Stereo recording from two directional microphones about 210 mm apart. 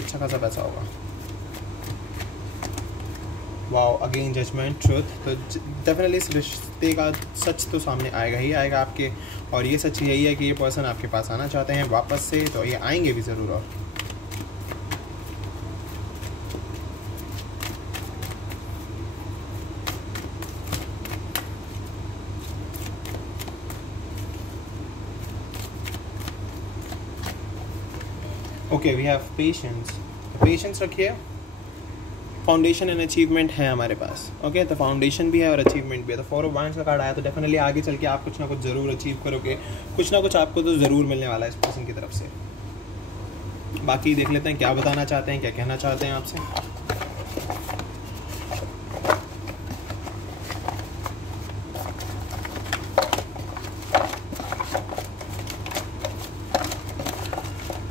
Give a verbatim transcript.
अच्छा खासा पैसा होगा। Wow, again judgement, truth. तो डेफिनेटली इस रिश्ते का सच तो सामने आएगा ही आएगा आपके, और ये सच यही है कि ये पर्सन आपके पास आना चाहते हैं वापस से, तो ये आएंगे भी ज़रूर। और okay, we have patience. Patience रखिए। फाउंडेशन एंड अचीवमेंट है हमारे पास। Okay okay? तो फाउंडेशन भी है और अचीवमेंट भी है। तो फोर ऑफ वांड्स का कार्ड आया, तो डेफिनेटली आगे चल के आप कुछ ना कुछ ज़रूर अचीव करोगे, कुछ ना कुछ आपको तो ज़रूर मिलने वाला है इस पर्सन की तरफ से। बाकी देख लेते हैं क्या बताना चाहते हैं, क्या कहना चाहते हैं आपसे।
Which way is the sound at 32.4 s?
40° left (ahead or behind).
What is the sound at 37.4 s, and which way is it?
Speech, 40° left (ahead or behind).